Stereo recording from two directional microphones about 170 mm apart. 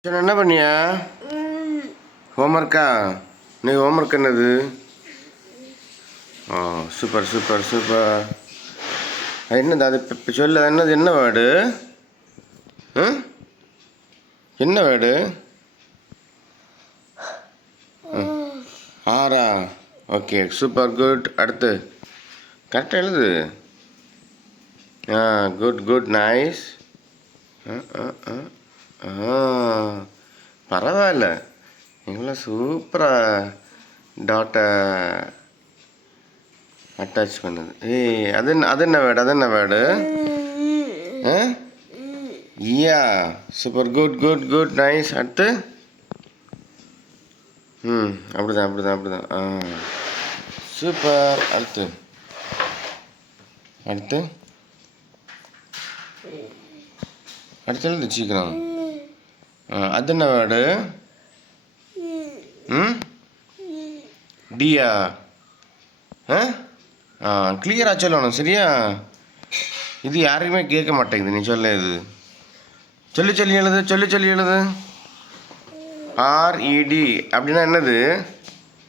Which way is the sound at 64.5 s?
35° right (ahead or behind).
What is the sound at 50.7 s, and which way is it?
Speech, 40° right (ahead or behind).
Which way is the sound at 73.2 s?
40° right (ahead or behind).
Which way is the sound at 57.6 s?
40° right (ahead or behind).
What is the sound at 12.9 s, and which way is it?
Speech, 30° right (ahead or behind).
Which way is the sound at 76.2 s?
20° right (ahead or behind).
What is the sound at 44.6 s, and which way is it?
Speech, 15° right (ahead or behind).